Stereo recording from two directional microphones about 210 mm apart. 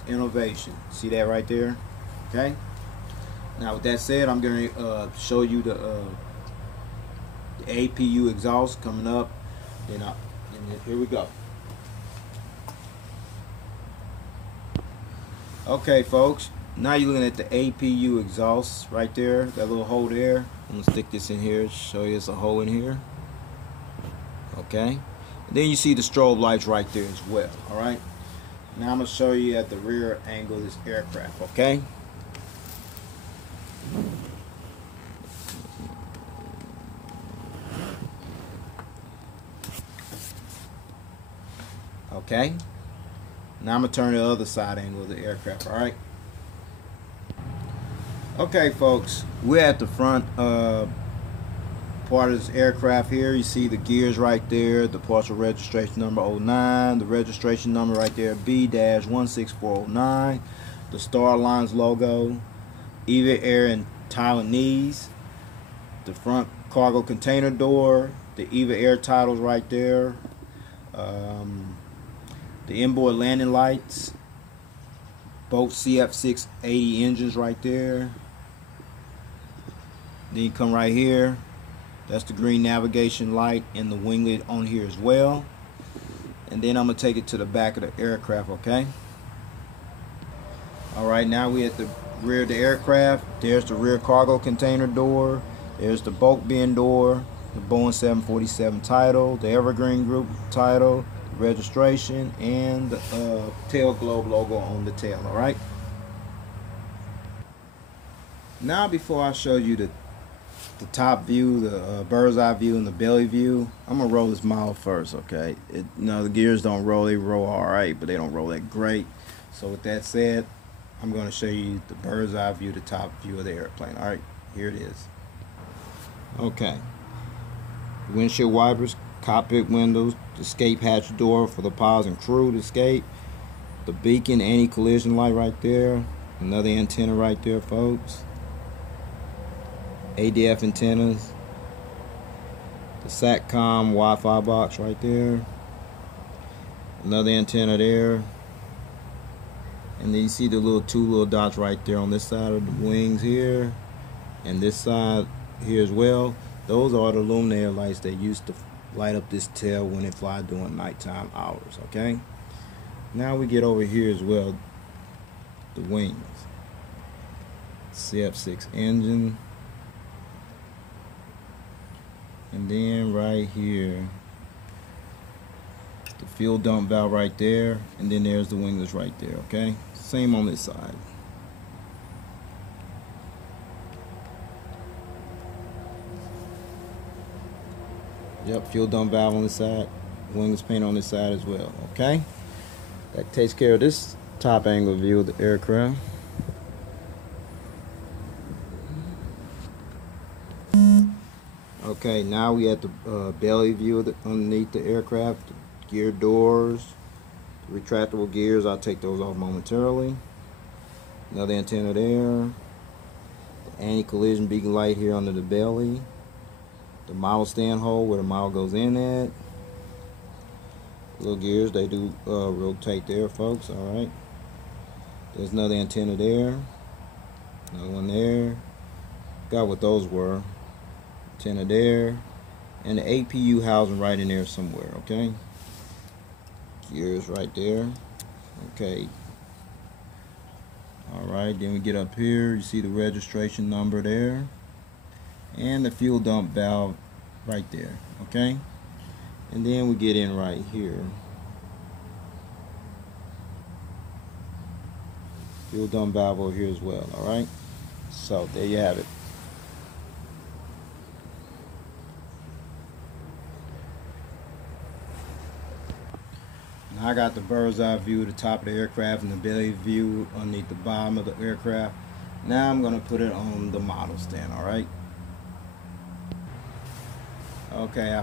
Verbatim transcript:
innovation. See that right there? Okay. Now with that said, I'm going to uh, show you the, uh, the A P U exhaust coming up. Then I, and here we go. Okay, folks. Now you're looking at the A P U exhaust right there. That little hole there. I'm gonna stick this in here. Show you it's a hole in here. Okay. And then you see the strobe lights right there as well. All right. Now I'm gonna show you at the rear angle of this aircraft. Okay. Okay. Now I'm gonna turn the other side angle of the aircraft. All right. Okay, folks. We're at the front uh, part of this aircraft here. You see the gears right there. The partial registration number oh nine. The registration number right there, B one six four oh nine. The Star Alliance logo. EVA Air in Taiwanese. The front cargo container door. The EVA Air titles right there. Um, the inboard landing lights. Both C F six eighty engines right there. Then you come right here. That's the green navigation light and the winglet on here as well. And then I'm going to take it to the back of the aircraft, okay? Alright, now we're at the rear of the aircraft. There's the rear cargo container door. There's the bulk bin door. The Boeing seven forty-seven title. The Evergreen Group title. Registration and the uh, tail globe logo on the tail. All right. Now, before I show you the the top view, the uh, bird's eye view, and the belly view, I'm gonna roll this model first. Okay. It, you know, the gears don't roll; they roll all right, but they don't roll that great. So, with that said, I'm gonna show you the bird's eye view, the top view of the airplane. All right. Here it is. Okay. Windshield wipers. Cockpit windows, the escape hatch door for the pilots and crew to escape, the beacon anti-collision light right there, another antenna right there, folks, A D F antennas, the SATCOM Wi-Fi box right there, another antenna there, and then you see the little two little dots right there on this side of the wings here, and this side here as well. Those are the illuminator lights they used to light up this tail when it flies during nighttime hours. Okay, now we get over here as well, the wings, C F six engine, and then right here the fuel dump valve right there, and then there's the winglets right there. Okay, same on this side. Yep, fuel dump valve on this side, wings paint on this side as well. Okay, that takes care of this top angle view of the aircraft. Okay, now we at the uh, belly view of the, underneath the aircraft, the gear doors, the retractable gears. I'll take those off momentarily. Another antenna there, the anti-collision beacon light here under the belly. The model stand hole where the model goes in at. Little gears, they do uh, rotate there, folks. All right. There's another antenna there. Another one there. Got what those were. Antenna there. And the A P U housing right in there somewhere, okay? Gears right there. Okay. All right, then we get up here. You see the registration number there. And the fuel dump valve right there, okay? And then we get in right here. Fuel dump valve over here as well, all right? So there you have it. Now I got the bird's eye view of the top of the aircraft and the belly view underneath the bottom of the aircraft. Now I'm gonna put it on the model stand, all right? Okay, I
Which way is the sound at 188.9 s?
15° left (ahead or behind).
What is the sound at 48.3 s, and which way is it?
Speech, 20° left (ahead or behind).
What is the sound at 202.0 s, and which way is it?
Speech, 30° left (ahead or behind).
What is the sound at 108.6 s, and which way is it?
Speech, 20° left (ahead or behind).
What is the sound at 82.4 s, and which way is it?
Speech, 30° left (ahead or behind).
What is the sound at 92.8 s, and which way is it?
Speech, 10° left (ahead or behind).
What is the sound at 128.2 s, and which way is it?
Speech, 15° left (ahead or behind).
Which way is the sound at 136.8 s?
15° left (ahead or behind).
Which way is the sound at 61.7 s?
40° left (ahead or behind).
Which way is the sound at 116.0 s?
15° left (ahead or behind).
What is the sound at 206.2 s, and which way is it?
Speech, 25° left (ahead or behind).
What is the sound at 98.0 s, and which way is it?
Speech, 10° left (ahead or behind).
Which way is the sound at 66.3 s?
10° left (ahead or behind).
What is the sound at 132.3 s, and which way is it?
Speech, 30° left (ahead or behind).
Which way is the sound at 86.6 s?
25° left (ahead or behind).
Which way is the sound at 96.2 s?
10° left (ahead or behind).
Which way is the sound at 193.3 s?
20° left (ahead or behind).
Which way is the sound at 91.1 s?
10° left (ahead or behind).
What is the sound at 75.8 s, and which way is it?
Speech, 20° left (ahead or behind).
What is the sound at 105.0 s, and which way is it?
Speech, 5° left (ahead or behind).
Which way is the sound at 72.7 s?
10° left (ahead or behind).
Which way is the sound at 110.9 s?
15° left (ahead or behind).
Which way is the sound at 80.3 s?
30° left (ahead or behind).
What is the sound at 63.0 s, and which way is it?
Speech, 5° left (ahead or behind).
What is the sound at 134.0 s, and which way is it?
Speech, 15° left (ahead or behind).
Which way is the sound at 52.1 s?
10° left (ahead or behind).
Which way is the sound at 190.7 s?
15° left (ahead or behind).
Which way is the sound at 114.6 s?
15° left (ahead or behind).